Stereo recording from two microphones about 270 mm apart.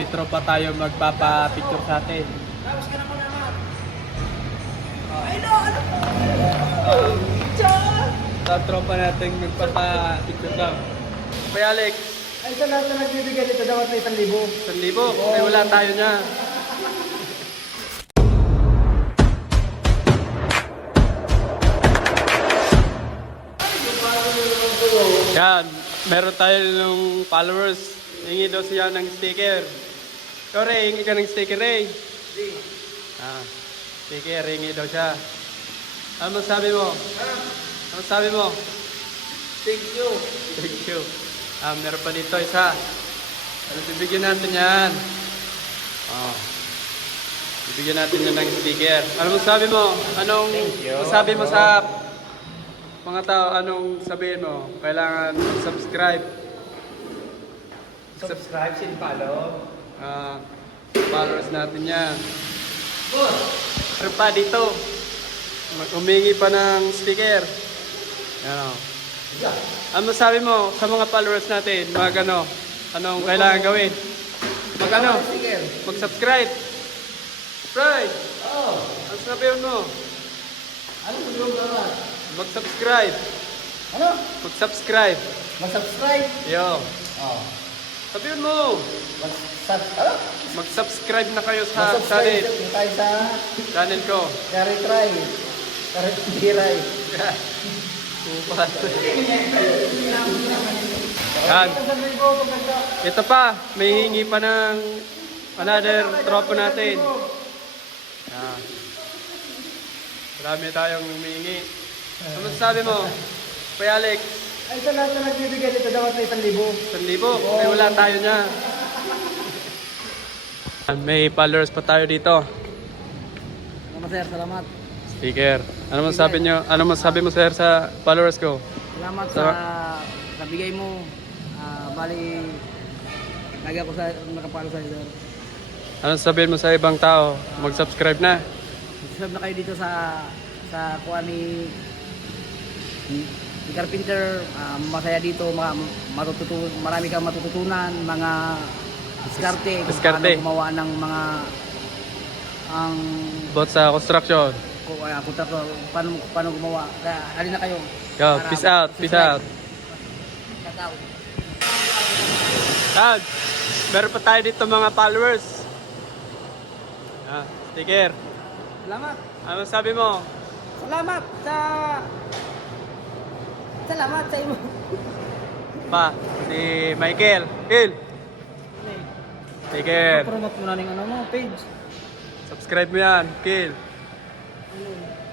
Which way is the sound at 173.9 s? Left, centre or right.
Centre.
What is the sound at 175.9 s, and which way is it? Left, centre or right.
Speech, centre.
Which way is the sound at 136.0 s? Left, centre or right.
Centre.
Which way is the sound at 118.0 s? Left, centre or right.
Centre.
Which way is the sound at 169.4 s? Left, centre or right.
Centre.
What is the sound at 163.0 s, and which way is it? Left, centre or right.
Speech, centre.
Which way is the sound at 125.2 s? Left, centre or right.
Centre.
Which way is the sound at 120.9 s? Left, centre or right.
Centre.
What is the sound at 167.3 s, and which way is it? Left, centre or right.
A man's voice, centre.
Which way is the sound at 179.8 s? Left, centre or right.
Centre.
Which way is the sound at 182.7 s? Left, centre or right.
Centre.